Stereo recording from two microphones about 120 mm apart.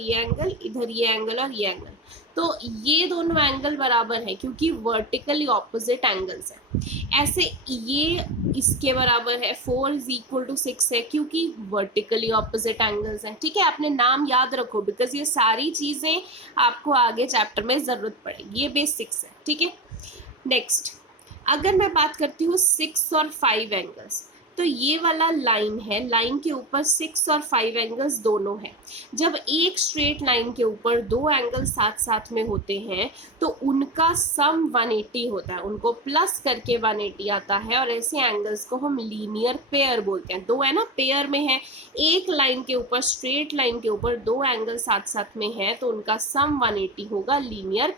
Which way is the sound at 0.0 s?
65° right (ahead or behind).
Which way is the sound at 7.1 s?
60° right (ahead or behind).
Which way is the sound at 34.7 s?
55° right (ahead or behind).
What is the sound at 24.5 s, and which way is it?
Speech, 65° right (ahead or behind).